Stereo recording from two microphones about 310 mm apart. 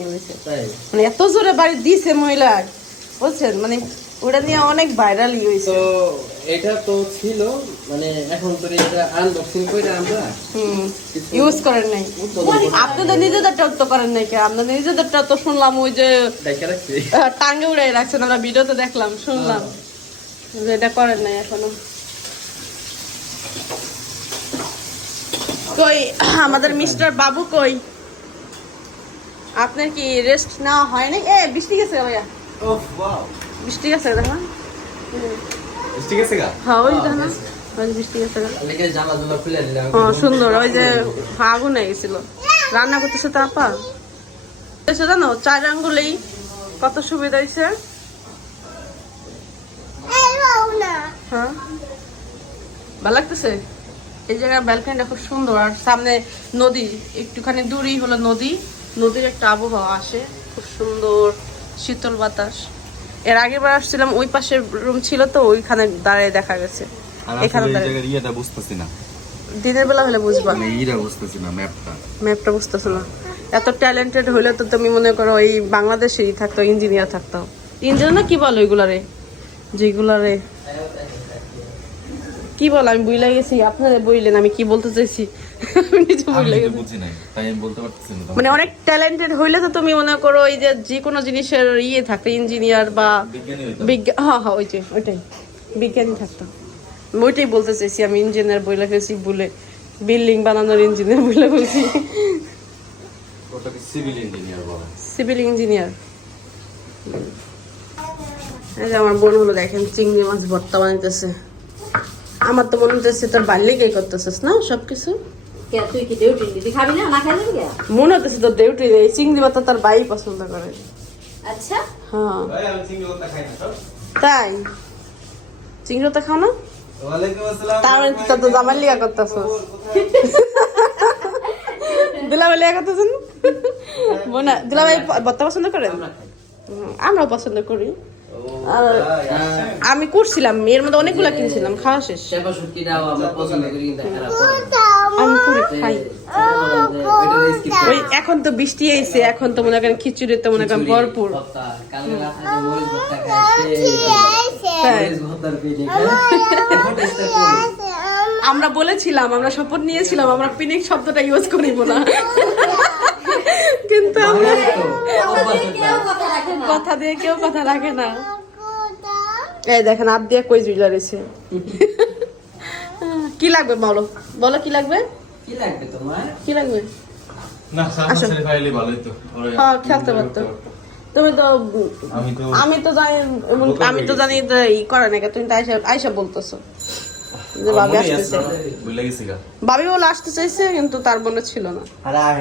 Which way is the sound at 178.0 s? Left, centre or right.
Centre.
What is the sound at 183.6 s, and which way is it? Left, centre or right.
A woman's voice, centre.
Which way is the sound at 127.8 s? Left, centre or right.
Centre.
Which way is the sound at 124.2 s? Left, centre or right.
Centre.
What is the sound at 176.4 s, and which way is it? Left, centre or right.
A woman's voice, centre.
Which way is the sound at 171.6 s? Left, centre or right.
Centre.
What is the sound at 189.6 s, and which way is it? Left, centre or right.
A woman's voice, centre.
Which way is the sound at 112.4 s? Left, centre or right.
Centre.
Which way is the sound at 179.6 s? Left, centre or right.
Centre.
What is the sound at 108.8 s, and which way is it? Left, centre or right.
A woman's voice, centre.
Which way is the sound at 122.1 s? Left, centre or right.
Centre.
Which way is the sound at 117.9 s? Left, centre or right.
Centre.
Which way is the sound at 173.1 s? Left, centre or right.
Centre.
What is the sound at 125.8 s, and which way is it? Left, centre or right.
A woman's voice, centre.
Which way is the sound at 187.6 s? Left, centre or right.
Centre.